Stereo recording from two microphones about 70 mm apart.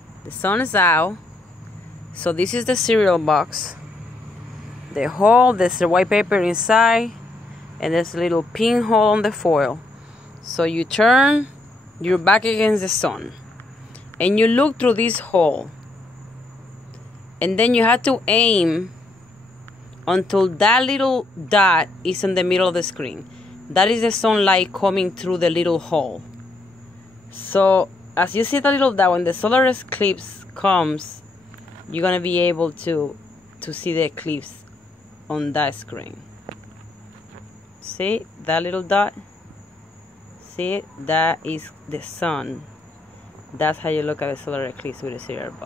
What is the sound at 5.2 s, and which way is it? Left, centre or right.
Speech, centre.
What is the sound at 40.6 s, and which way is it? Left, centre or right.
Speech, left.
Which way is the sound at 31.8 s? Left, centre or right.
Left.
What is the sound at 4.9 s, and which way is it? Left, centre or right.
Speech, centre.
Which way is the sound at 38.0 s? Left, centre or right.
Left.